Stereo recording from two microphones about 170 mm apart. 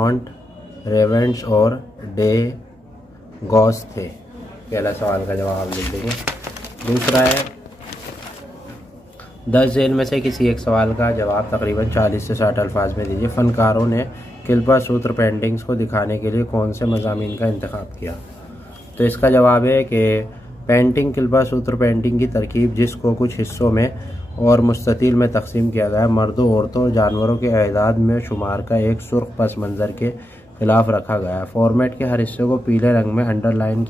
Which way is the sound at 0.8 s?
20° left (ahead or behind).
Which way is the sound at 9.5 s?
5° left (ahead or behind).